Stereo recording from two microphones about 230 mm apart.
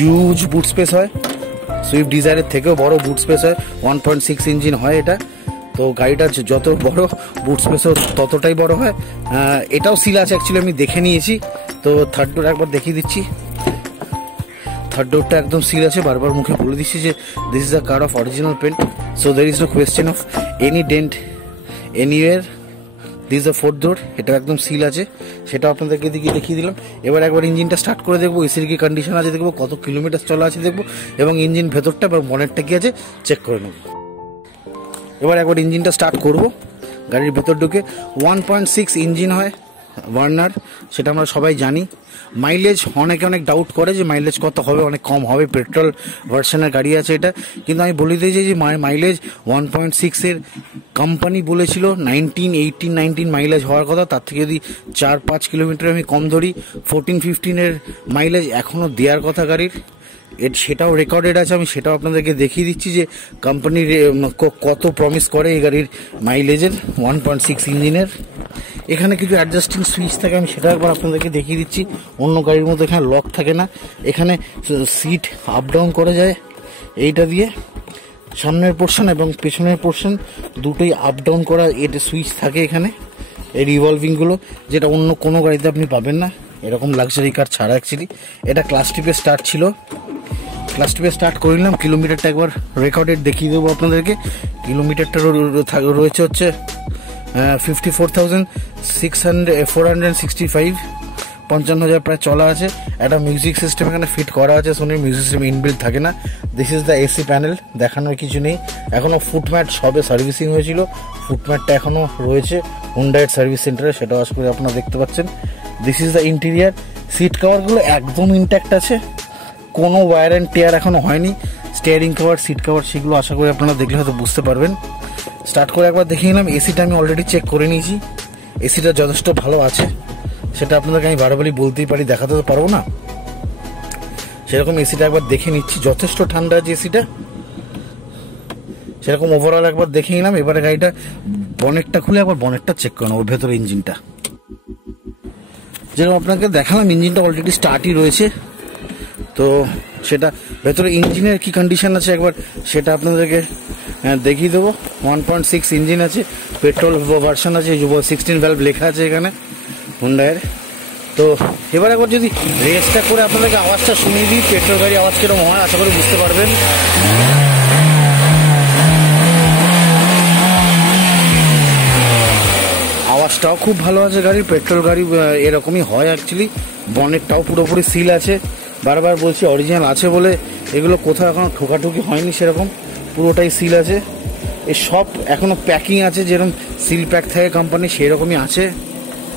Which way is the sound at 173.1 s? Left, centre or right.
Right.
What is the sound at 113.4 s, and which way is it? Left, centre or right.
Speech, right.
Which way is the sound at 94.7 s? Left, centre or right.
Right.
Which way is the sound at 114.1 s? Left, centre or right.
Right.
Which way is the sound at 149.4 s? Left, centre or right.
Right.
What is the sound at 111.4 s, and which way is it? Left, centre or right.
Speech, right.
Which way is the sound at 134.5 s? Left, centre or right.
Right.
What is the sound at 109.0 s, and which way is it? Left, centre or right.
Speech, right.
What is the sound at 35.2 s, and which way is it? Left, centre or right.
Speech, right.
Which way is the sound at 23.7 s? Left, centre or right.
Right.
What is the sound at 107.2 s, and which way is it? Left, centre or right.
Speech, right.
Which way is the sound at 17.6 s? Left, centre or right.
Right.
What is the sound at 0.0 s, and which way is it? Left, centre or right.
Speech, right.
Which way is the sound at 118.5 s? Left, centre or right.
Right.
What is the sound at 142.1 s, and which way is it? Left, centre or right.
Speech, right.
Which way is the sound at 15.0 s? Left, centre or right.
Right.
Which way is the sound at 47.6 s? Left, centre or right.
Right.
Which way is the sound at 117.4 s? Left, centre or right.
Right.